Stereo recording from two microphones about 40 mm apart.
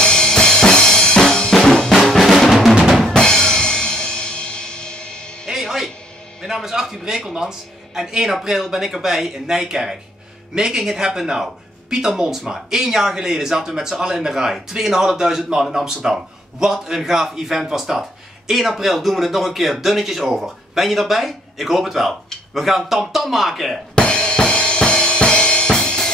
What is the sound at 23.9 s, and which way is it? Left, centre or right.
Drum, left.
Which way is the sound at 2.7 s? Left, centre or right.
Centre.